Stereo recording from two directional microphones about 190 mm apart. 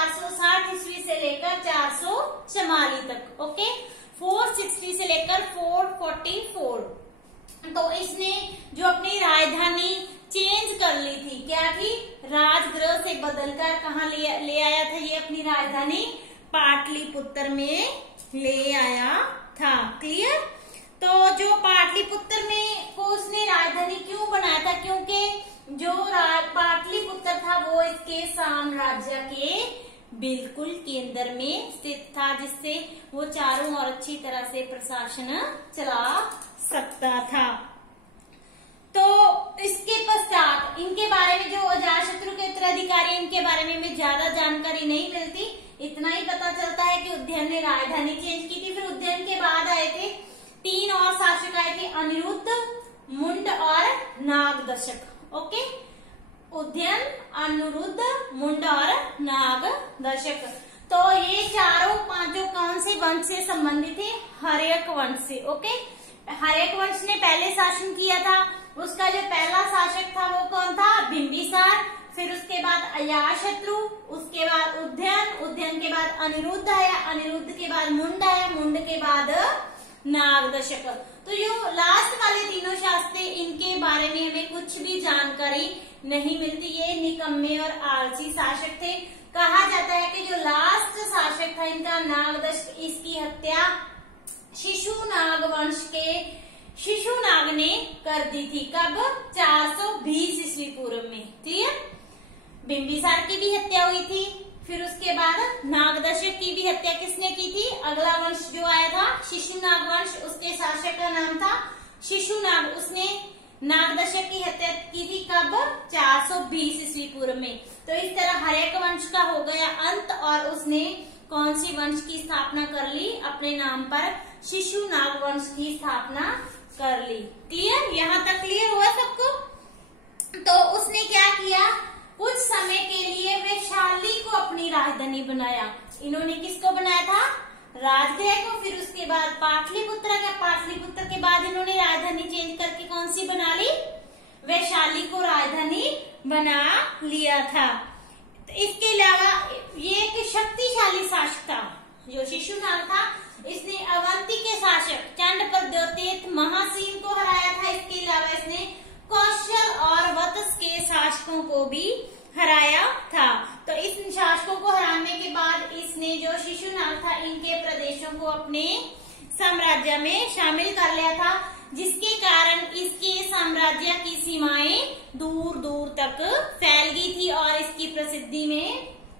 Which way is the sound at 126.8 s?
25° left (ahead or behind).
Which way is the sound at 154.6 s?
30° left (ahead or behind).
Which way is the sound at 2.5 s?
25° left (ahead or behind).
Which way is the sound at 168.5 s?
30° left (ahead or behind).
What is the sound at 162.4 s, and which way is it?
A woman's voice, 45° left (ahead or behind).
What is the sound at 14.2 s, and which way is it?
Child singing, 30° left (ahead or behind).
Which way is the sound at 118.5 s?
25° left (ahead or behind).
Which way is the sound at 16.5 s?
45° left (ahead or behind).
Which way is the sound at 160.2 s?
35° left (ahead or behind).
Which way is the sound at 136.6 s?
25° left (ahead or behind).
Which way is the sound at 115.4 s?
20° left (ahead or behind).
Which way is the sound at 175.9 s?
35° left (ahead or behind).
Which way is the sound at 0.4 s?
25° left (ahead or behind).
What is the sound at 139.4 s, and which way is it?
A woman's voice, 25° left (ahead or behind).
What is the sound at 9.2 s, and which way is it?
Child singing, 30° left (ahead or behind).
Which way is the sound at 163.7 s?
45° left (ahead or behind).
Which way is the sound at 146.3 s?
45° left (ahead or behind).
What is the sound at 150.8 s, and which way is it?
A woman's voice, 30° left (ahead or behind).